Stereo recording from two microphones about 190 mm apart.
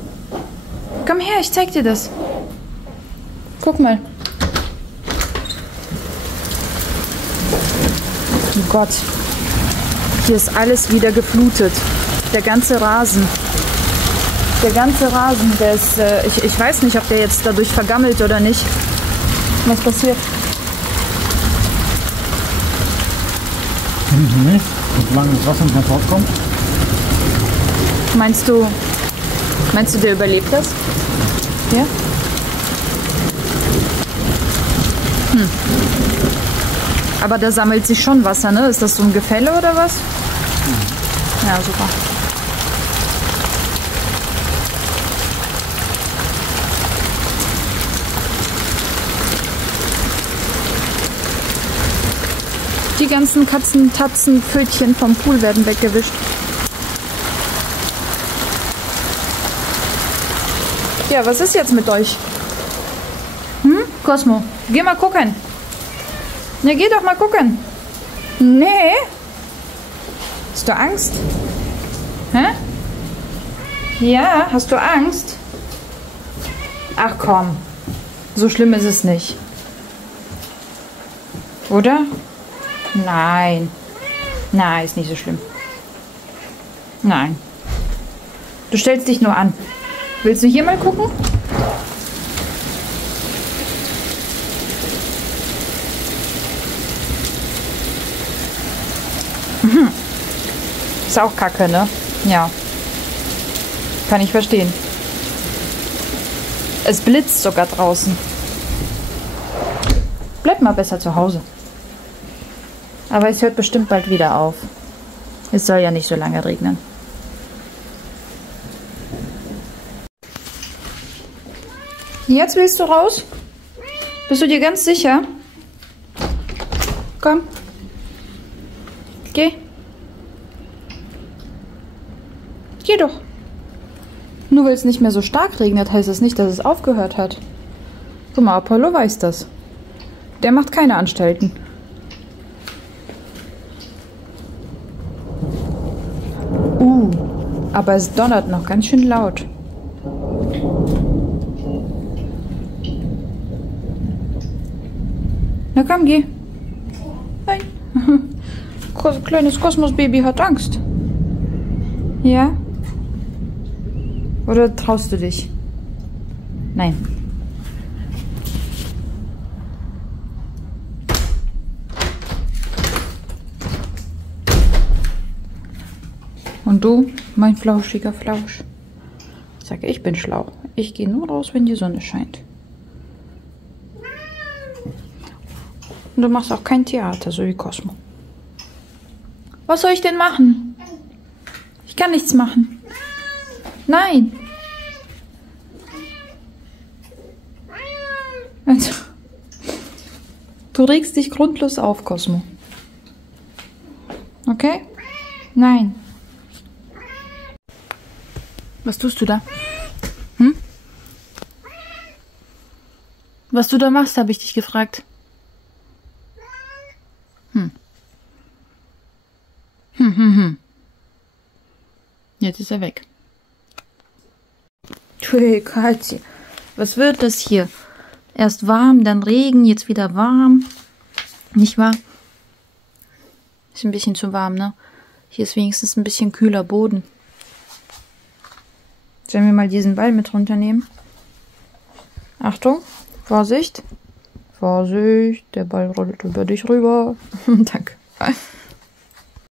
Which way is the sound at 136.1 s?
15° right (ahead or behind).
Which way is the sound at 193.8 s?
5° right (ahead or behind).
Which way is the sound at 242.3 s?
Centre (ahead or behind).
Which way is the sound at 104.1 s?
5° right (ahead or behind).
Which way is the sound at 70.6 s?
15° right (ahead or behind).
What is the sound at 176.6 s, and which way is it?
Speech, 10° right (ahead or behind).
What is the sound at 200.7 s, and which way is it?
Speech, 5° left (ahead or behind).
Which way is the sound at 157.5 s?
10° left (ahead or behind).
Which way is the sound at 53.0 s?
25° right (ahead or behind).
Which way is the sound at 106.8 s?
Centre (ahead or behind).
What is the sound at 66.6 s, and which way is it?
Speech, centre (ahead or behind).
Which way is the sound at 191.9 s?
10° right (ahead or behind).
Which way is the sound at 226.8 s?
5° left (ahead or behind).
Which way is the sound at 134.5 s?
25° right (ahead or behind).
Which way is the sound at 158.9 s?
Centre (ahead or behind).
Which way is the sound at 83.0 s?
5° left (ahead or behind).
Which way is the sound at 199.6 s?
Centre (ahead or behind).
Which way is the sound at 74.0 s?
5° right (ahead or behind).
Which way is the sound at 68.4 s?
15° right (ahead or behind).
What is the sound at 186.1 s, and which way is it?
Speech, 10° right (ahead or behind).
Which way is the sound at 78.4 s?
10° right (ahead or behind).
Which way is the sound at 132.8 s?
5° right (ahead or behind).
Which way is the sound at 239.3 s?
10° left (ahead or behind).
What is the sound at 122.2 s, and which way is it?
Speech, 15° right (ahead or behind).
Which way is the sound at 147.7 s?
20° right (ahead or behind).